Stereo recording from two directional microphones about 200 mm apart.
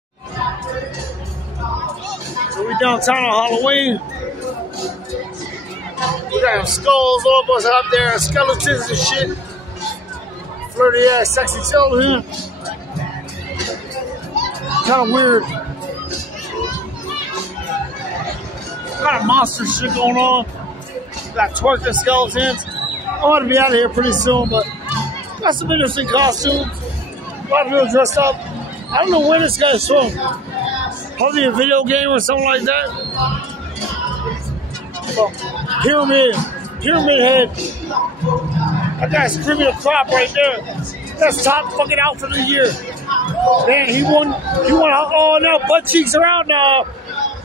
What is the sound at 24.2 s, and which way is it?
Speech, 20° right (ahead or behind).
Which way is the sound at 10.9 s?
15° right (ahead or behind).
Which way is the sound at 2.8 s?
Centre (ahead or behind).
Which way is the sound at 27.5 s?
15° right (ahead or behind).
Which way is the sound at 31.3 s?
35° right (ahead or behind).